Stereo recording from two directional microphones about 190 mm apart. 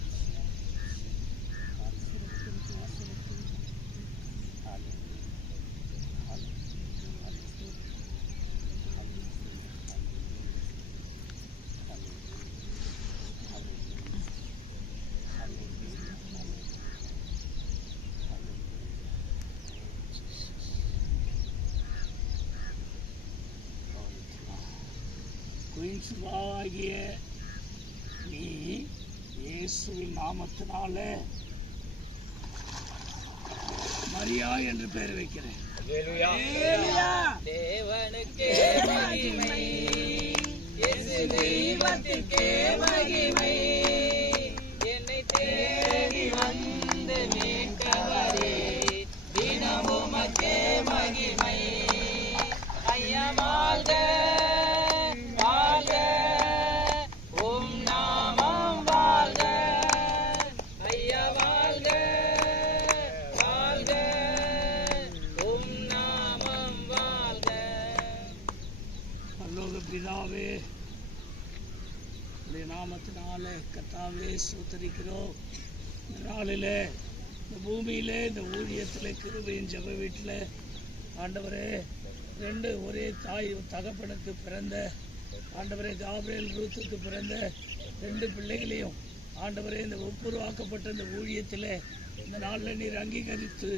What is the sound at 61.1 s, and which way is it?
Music, 55° left (ahead or behind).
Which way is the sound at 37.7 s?
55° left (ahead or behind).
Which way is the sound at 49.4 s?
Centre (ahead or behind).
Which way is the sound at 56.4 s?
5° right (ahead or behind).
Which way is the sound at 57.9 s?
25° right (ahead or behind).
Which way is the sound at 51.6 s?
Centre (ahead or behind).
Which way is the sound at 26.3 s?
Centre (ahead or behind).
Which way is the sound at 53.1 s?
5° left (ahead or behind).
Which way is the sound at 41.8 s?
55° left (ahead or behind).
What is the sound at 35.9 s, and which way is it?
Speech, 60° left (ahead or behind).